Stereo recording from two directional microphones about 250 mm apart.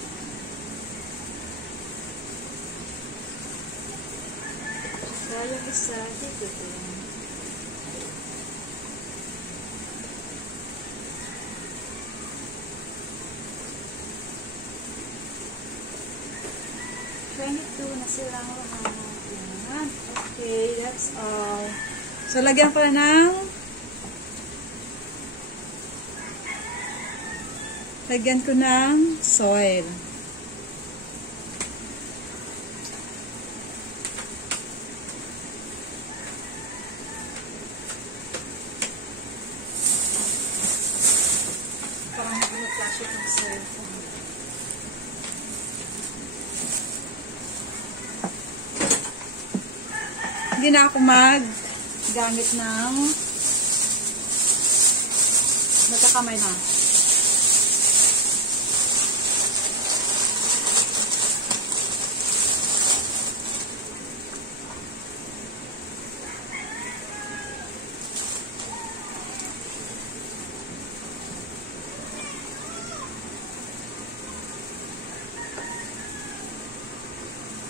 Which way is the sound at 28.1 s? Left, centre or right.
Left.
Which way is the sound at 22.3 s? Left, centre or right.
Left.